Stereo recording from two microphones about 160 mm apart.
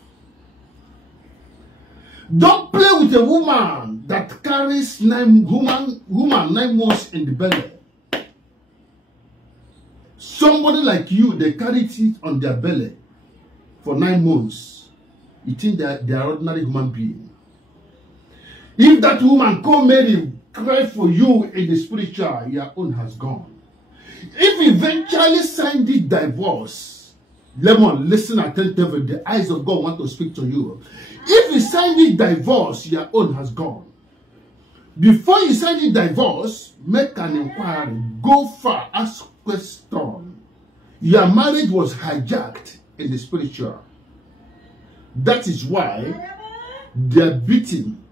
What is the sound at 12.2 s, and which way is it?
Speech, 20° right (ahead or behind).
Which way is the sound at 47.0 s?
15° right (ahead or behind).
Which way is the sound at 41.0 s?
20° right (ahead or behind).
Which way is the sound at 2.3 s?
20° right (ahead or behind).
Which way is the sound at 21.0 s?
25° right (ahead or behind).